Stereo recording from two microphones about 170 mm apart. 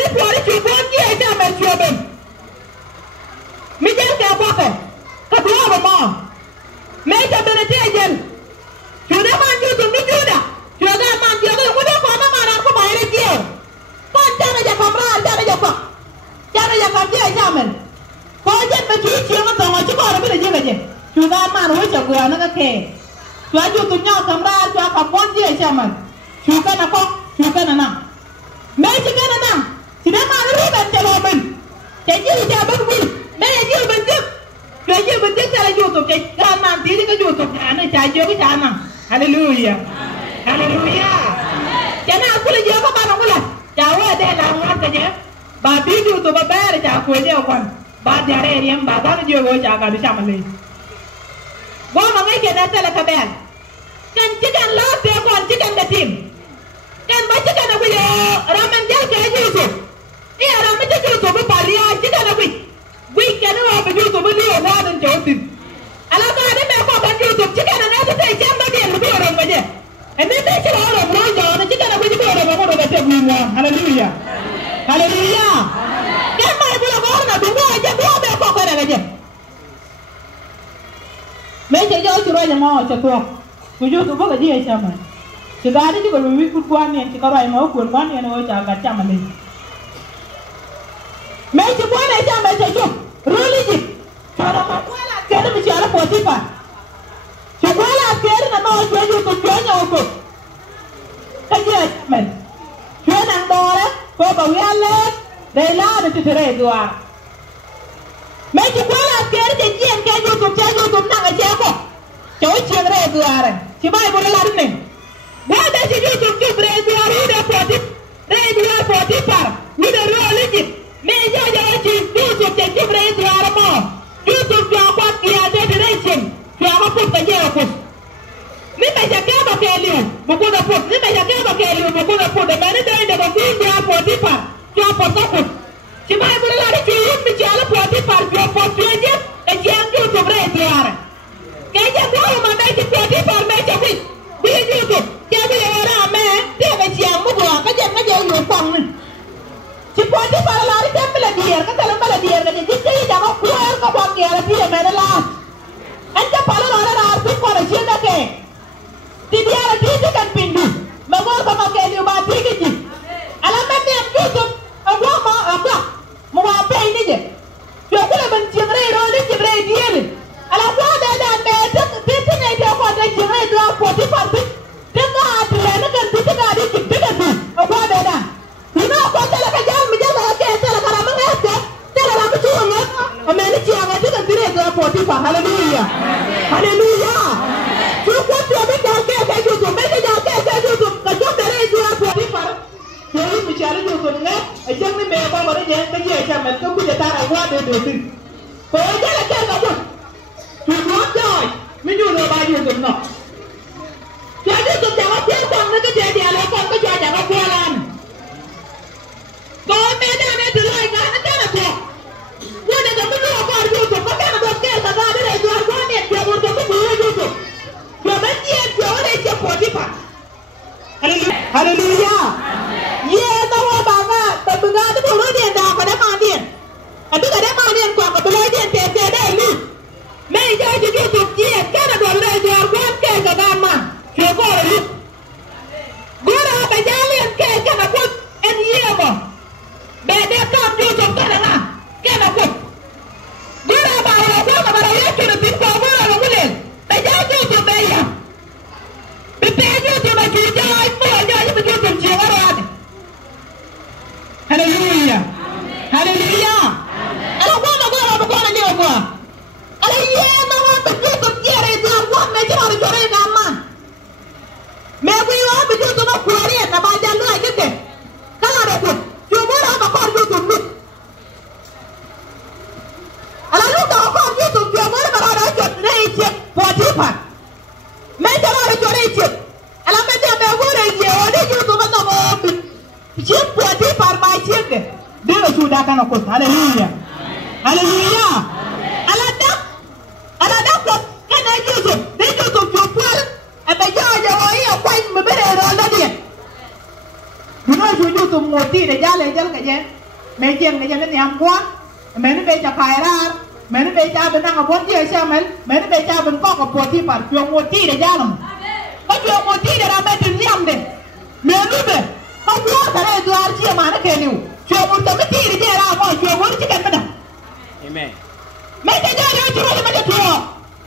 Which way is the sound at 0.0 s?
65° right (ahead or behind).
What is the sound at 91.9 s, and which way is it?
Music, 15° right (ahead or behind).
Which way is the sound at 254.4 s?
70° right (ahead or behind).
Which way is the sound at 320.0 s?
20° right (ahead or behind).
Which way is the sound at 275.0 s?
20° right (ahead or behind).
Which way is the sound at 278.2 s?
20° right (ahead or behind).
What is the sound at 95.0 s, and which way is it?
Children playing, 15° right (ahead or behind).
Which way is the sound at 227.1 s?
20° right (ahead or behind).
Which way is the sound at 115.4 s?
50° right (ahead or behind).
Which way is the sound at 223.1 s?
Centre (ahead or behind).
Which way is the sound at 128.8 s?
75° right (ahead or behind).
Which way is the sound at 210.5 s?
45° right (ahead or behind).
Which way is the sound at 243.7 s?
70° right (ahead or behind).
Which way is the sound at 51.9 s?
70° right (ahead or behind).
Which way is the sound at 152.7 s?
10° right (ahead or behind).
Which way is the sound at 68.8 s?
70° right (ahead or behind).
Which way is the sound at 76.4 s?
45° right (ahead or behind).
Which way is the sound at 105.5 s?
10° right (ahead or behind).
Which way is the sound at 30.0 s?
20° right (ahead or behind).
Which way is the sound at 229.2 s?
40° right (ahead or behind).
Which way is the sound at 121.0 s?
75° right (ahead or behind).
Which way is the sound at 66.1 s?
70° right (ahead or behind).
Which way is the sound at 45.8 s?
70° right (ahead or behind).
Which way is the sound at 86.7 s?
10° right (ahead or behind).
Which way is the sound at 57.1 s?
70° right (ahead or behind).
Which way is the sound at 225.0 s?
15° right (ahead or behind).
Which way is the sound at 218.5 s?
20° left (ahead or behind).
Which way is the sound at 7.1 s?
60° right (ahead or behind).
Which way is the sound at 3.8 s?
65° right (ahead or behind).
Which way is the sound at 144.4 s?
50° right (ahead or behind).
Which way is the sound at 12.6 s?
40° right (ahead or behind).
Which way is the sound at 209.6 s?
65° right (ahead or behind).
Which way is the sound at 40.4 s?
65° right (ahead or behind).